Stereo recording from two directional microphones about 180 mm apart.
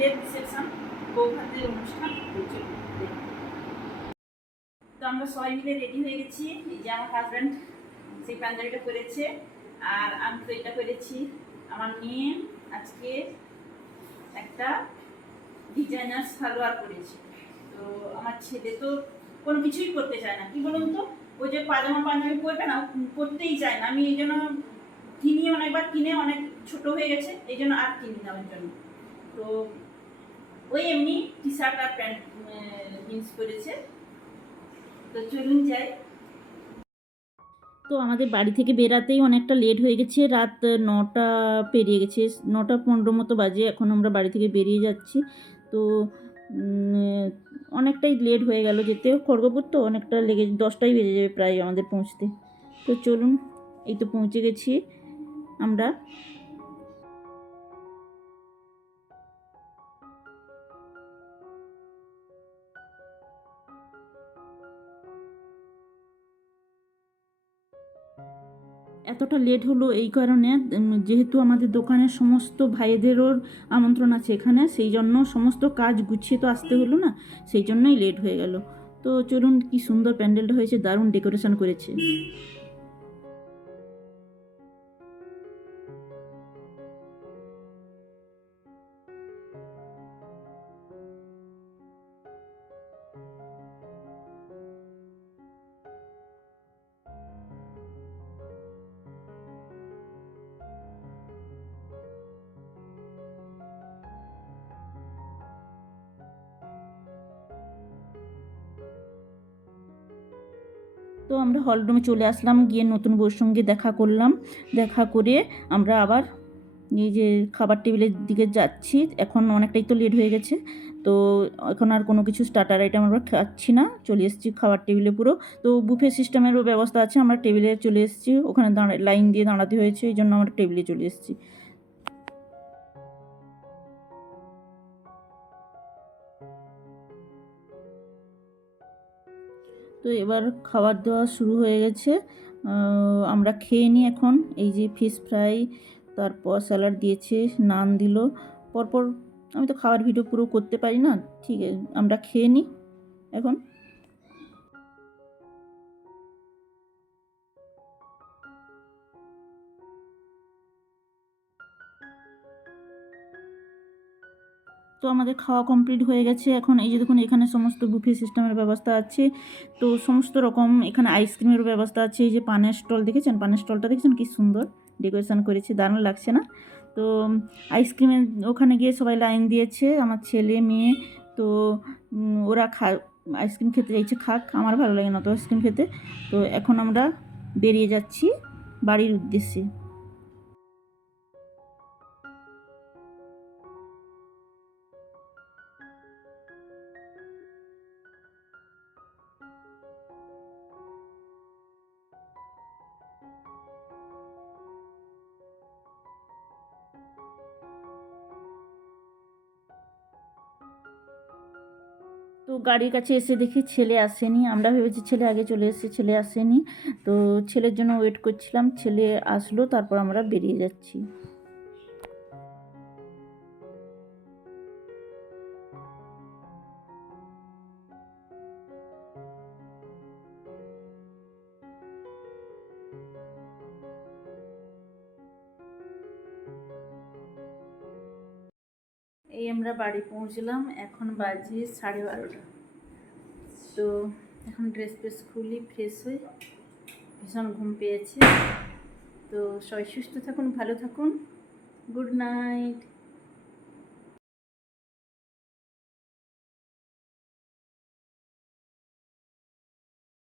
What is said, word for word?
Reception বৌভাতের অনুষ্ঠান হচ্ছে। তো আমরা সবাই মিলে রেডি হয়ে গেছি। এই যে আমার হাজব্যান্ড সেই পাঞ্জাবিটা পরেছে, আর আমি তো এটা পরেছি। আমার মেয়ে আজকে একটা ডিজাইনার সালোয়ার পরেছে। তো আমার ছেলে তো কোনো কিছুই করতে চায় না, কি বলুন তো, ওই যে পাজামা পাঞ্জাবি পরবে না, পরতেই চায় না। আমি এই জন্য কিনি, অনেকবার কিনে অনেক ছোট হয়ে গেছে, এই জন্য আর কিনি না ওর জন্য। তো ওই এমনি টি শার্ট আর প্যান্ট জিন্স পরেছে। তো চলুন যাই। তো আমাদের বাড়ি থেকে বেরাতেই অনেকটা লেট হয়ে গেছে, রাত নটা পেরিয়ে গেছে, নটা পনেরো মতো বাজে। এখন আমরা বাড়ি থেকে বেরিয়ে যাচ্ছি। তো অনেকটাই লেট হয়ে গেল যেতে, খড়গপুর তো অনেকটা লেগে দশটাই বেজে যাবে প্রায় আমাদের পৌঁছতে। তো চলুন, এই তো পৌঁছে গেছি আমরা। এতটা লেট হলো এই কারণে, যেহেতু আমাদের দোকানের সমস্ত ভাইদেরও আমন্ত্রণ আছে এখানে, সেই জন্য সমস্ত কাজ গুছিয়ে তো আসতে হলো না, সেই জন্যই লেট হয়ে গেল। তো চলুন, কি সুন্দর প্যান্ডেলটা হয়েছে, দারুণ ডেকোরেশন করেছে। তো আমরা হলরুমে চলে আসলাম, গিয়ে নতুন বউর সঙ্গে দেখা করলাম। দেখা করে আমরা আবার এই যে খাবার টেবিলের দিকে যাচ্ছি। এখন অনেকটাই তো লেট হয়ে গেছে, তো এখন আর কোনো কিছু স্টার্টার আইটেম আমরা খাচ্ছি না, চলে এসেছি খাবার টেবিলে পুরো। তো বুফে সিস্টেমেরও ব্যবস্থা আছে, আমরা টেবিলে চলে এসেছি। ওখানে দাঁড়া লাইন দিয়ে দাঁড়াতে হয়েছে, এই জন্য আমরা টেবিলে চলে এসেছি। তো এবার খাবার দাওয়া শুরু হয়ে গেছে, আমরা খেয়ে নিই এখন। এই যে ফিশ ফ্রাই, তারপর স্যালাড দিয়েছে, নান দিল পরপর। আমি তো খাওয়ার ভিডিও পুরো করতে পারি না, ঠিক আছে, আমরা খেয়ে নিই এখন। তো আমাদের খাওয়া কমপ্লিট হয়ে গেছে। এখন এই যে দেখুন, এখানে সমস্ত বুফে সিস্টেমের ব্যবস্থা আছে। তো সমস্ত রকম এখানে আইসক্রিমের ব্যবস্থা আছে। এই যে পানের স্টল দেখেছেন, পানের স্টলটা দেখেছেন কি সুন্দর ডেকোরেশন করেছে, দারুণ লাগছে না? তো আইসক্রিমের ওখানে গিয়ে সবাই লাইন দিয়েছে, আমার ছেলে মেয়ে। তো ওরা খা আইসক্রিম খেতে চাইছে, খাক, আমার ভালো লাগে না তো আইসক্রিম খেতে। তো এখন আমরা বেরিয়ে যাচ্ছি বাড়ির উদ্দেশ্যে। তো গাড়ির কাছে এসে দেখি ছেলে আসেনি। আমরা ভেবেছি ছেলে আগে চলে এসেছে, ছেলে আসেনি। তো ছেলের জন্য ওয়েট করছিলাম, ছেলে আসলো, তারপর আমরা বেরিয়ে যাচ্ছি। এই আমরা বাড়ি পৌঁছলাম, এখন বাজে সাড়ে বারোটা। তো এখন ড্রেস ফ্রেস খুলি, ফ্রেশ হই, ভীষণ ঘুম পেয়েছে। তো সবাই সুস্থ থাকুন, ভালো থাকুন, গুড নাইট।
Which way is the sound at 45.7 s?
20° right (ahead or behind).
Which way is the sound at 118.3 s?
20° right (ahead or behind).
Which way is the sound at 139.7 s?
20° right (ahead or behind).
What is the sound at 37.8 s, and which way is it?
Speech, 25° right (ahead or behind).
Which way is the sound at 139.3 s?
Centre (ahead or behind).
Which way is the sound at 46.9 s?
20° right (ahead or behind).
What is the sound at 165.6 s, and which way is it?
Speech, 20° right (ahead or behind).